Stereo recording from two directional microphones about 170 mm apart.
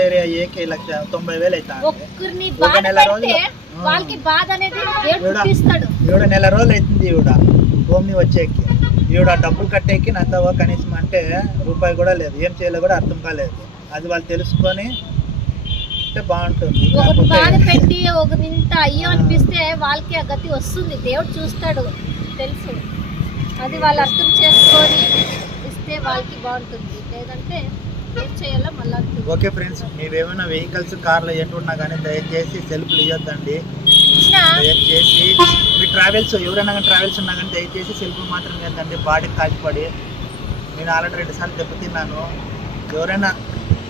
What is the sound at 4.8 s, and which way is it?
Speech, 15° left (ahead or behind).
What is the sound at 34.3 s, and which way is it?
Speech, centre (ahead or behind).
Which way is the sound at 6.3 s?
10° right (ahead or behind).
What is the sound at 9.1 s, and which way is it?
Speech, 5° right (ahead or behind).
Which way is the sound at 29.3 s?
15° right (ahead or behind).